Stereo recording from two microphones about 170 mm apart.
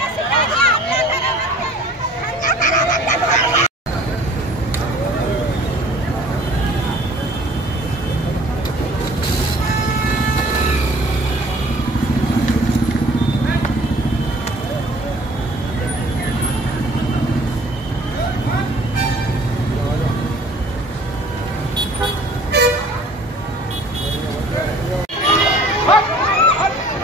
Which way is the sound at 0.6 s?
35° left (ahead or behind).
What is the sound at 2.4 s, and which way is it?
Fowl, 50° left (ahead or behind).